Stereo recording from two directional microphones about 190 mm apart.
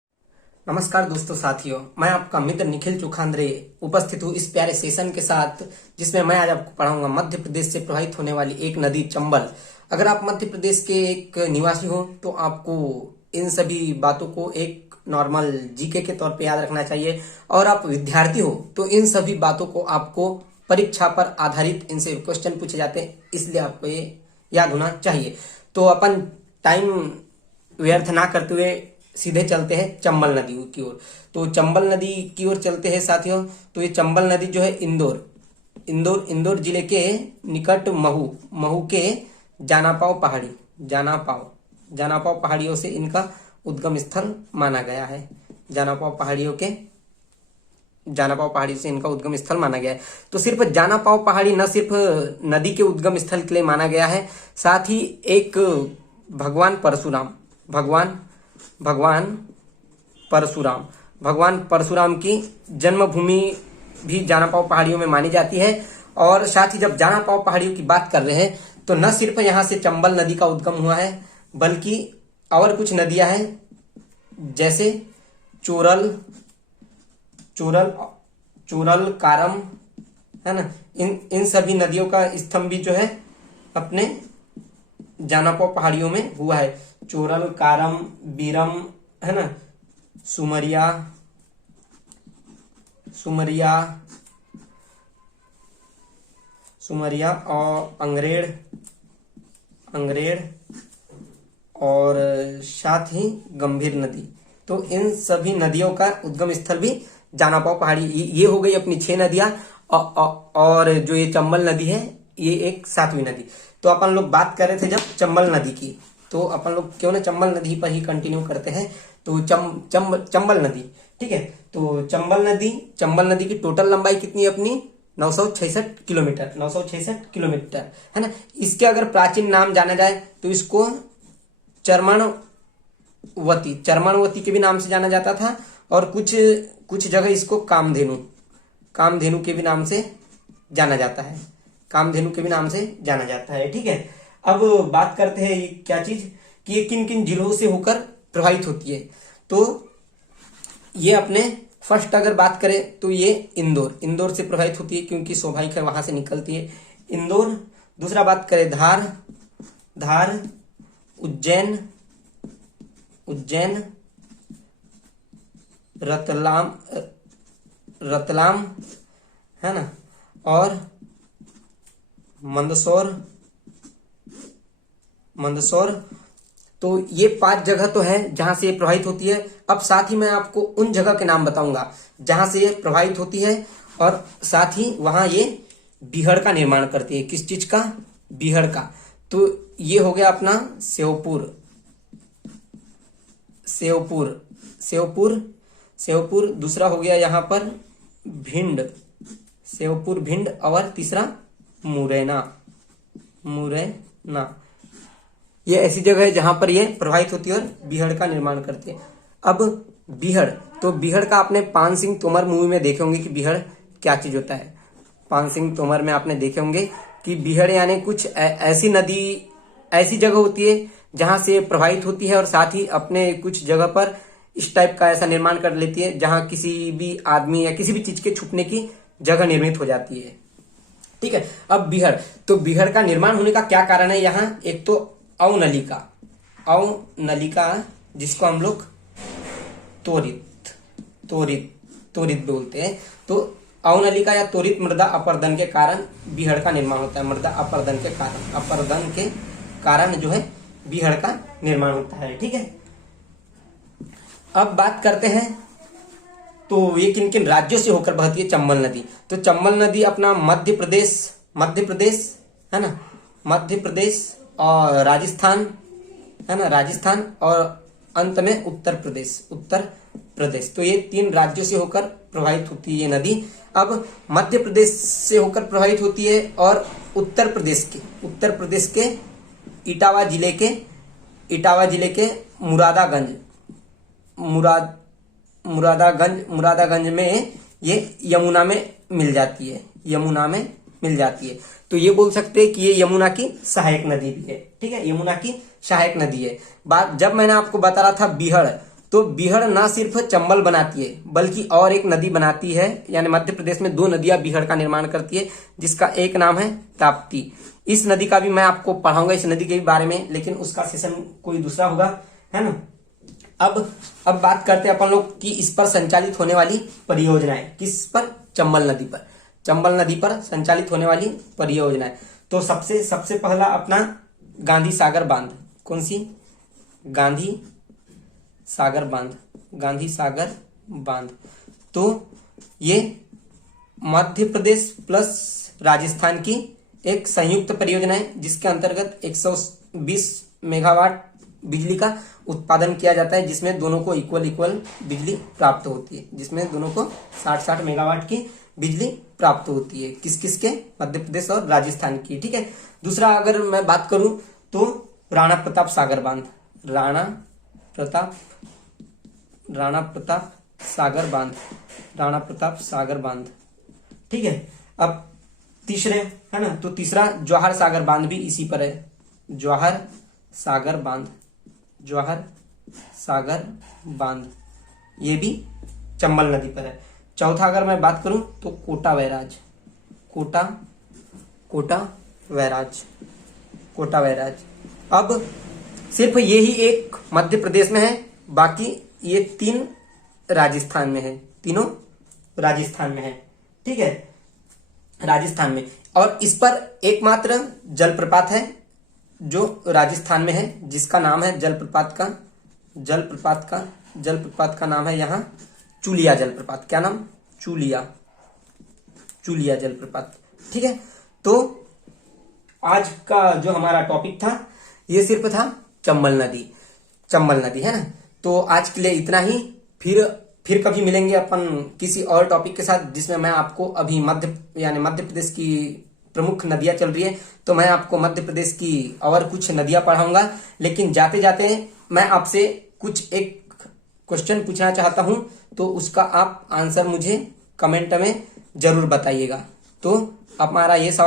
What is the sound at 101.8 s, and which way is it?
Speech, 25° right (ahead or behind).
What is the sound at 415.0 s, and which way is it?
Speech, 15° right (ahead or behind).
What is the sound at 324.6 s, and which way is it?
Speech, 30° right (ahead or behind).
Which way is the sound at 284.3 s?
20° right (ahead or behind).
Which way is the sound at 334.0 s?
25° right (ahead or behind).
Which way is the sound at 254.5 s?
30° right (ahead or behind).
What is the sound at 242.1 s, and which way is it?
Speech, 30° right (ahead or behind).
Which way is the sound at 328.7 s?
25° right (ahead or behind).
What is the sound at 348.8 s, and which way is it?
Speech, 20° right (ahead or behind).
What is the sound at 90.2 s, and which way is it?
Speech, 25° right (ahead or behind).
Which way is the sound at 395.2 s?
25° right (ahead or behind).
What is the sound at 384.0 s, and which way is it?
Speech, 15° right (ahead or behind).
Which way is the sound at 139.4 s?
25° right (ahead or behind).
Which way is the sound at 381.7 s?
15° right (ahead or behind).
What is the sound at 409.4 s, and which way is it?
Speech, 15° right (ahead or behind).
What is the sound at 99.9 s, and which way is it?
Speech, 25° right (ahead or behind).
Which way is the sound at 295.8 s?
20° right (ahead or behind).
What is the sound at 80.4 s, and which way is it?
Speech, 25° right (ahead or behind).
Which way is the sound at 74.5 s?
25° right (ahead or behind).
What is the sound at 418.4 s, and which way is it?
Speech, 20° right (ahead or behind).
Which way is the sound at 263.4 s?
25° right (ahead or behind).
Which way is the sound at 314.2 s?
25° right (ahead or behind).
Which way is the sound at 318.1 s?
20° right (ahead or behind).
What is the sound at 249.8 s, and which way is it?
Speech, 25° right (ahead or behind).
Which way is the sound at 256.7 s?
25° right (ahead or behind).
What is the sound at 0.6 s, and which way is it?
Speech, 15° right (ahead or behind).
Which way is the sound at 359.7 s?
30° right (ahead or behind).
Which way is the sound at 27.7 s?
Centre (ahead or behind).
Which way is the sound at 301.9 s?
15° right (ahead or behind).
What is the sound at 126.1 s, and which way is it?
Speech, 30° right (ahead or behind).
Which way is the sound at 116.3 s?
20° right (ahead or behind).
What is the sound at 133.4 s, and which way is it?
Speech, 25° right (ahead or behind).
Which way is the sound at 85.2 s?
25° right (ahead or behind).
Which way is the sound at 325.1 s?
30° right (ahead or behind).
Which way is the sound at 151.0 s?
25° right (ahead or behind).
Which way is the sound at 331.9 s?
25° right (ahead or behind).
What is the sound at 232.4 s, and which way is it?
Speech, 15° right (ahead or behind).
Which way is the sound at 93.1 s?
25° right (ahead or behind).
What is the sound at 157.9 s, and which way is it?
Speech, 30° right (ahead or behind).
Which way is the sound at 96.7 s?
20° right (ahead or behind).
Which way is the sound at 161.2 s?
25° right (ahead or behind).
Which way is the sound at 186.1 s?
30° right (ahead or behind).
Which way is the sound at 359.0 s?
5° right (ahead or behind).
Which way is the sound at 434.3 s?
30° right (ahead or behind).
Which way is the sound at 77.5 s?
30° right (ahead or behind).